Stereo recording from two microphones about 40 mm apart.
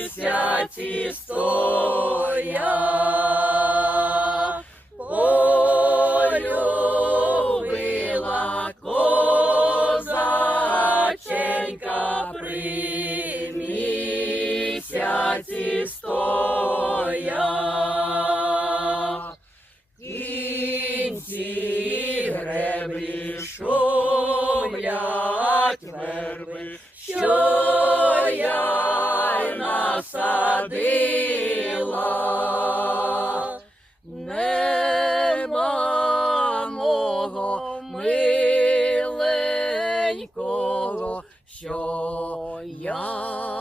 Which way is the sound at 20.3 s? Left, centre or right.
Left.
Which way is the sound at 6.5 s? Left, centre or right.
Right.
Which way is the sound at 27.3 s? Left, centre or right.
Left.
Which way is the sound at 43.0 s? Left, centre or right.
Left.